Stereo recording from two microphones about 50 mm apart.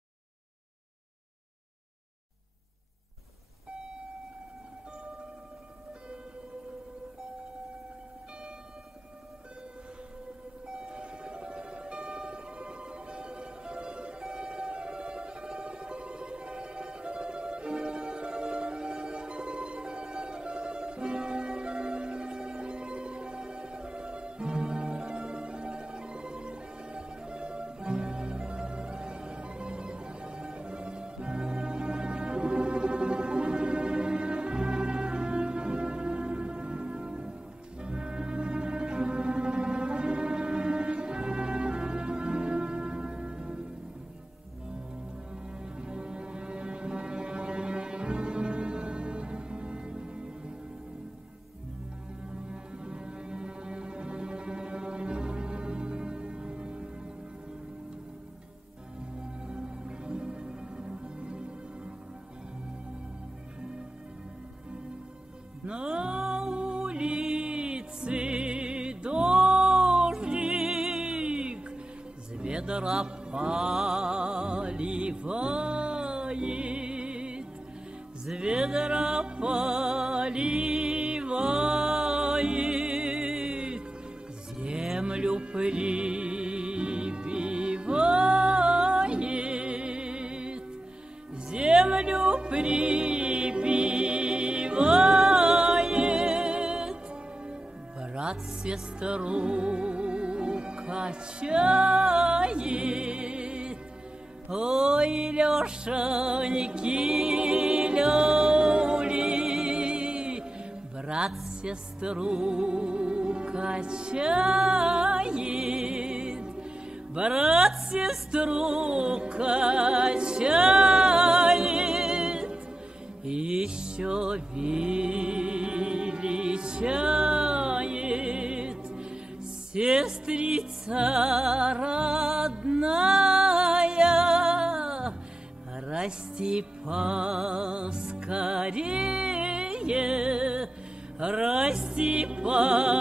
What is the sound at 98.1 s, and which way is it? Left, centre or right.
Music, centre.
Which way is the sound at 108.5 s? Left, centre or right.
Centre.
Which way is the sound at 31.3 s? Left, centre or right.
Centre.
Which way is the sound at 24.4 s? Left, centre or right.
Centre.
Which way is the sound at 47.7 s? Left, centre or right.
Centre.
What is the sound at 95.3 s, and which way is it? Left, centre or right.
Music, centre.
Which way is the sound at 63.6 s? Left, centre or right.
Centre.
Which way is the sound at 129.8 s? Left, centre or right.
Centre.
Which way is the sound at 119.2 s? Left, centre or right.
Centre.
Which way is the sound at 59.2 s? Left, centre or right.
Centre.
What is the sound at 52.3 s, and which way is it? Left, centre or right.
Music, centre.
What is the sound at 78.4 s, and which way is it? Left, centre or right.
Music, centre.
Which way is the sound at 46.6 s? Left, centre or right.
Centre.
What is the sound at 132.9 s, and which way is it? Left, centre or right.
Music, centre.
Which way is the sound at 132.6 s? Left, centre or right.
Centre.